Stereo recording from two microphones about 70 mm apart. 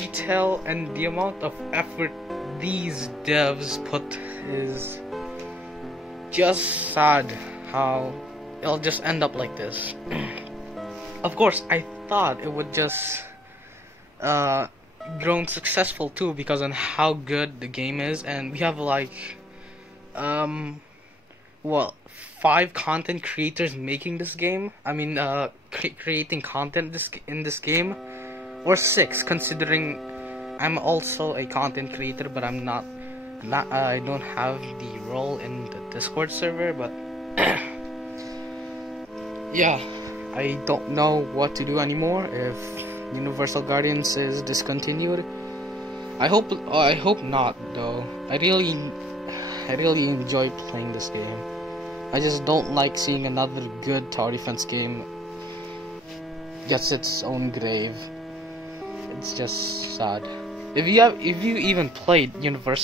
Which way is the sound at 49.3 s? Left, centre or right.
Right.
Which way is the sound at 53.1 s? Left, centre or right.
Right.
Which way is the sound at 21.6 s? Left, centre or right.
Right.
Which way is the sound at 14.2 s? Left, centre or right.
Right.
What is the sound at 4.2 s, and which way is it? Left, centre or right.
Music, right.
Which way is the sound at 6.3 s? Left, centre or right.
Centre.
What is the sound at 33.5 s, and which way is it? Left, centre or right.
Speech, right.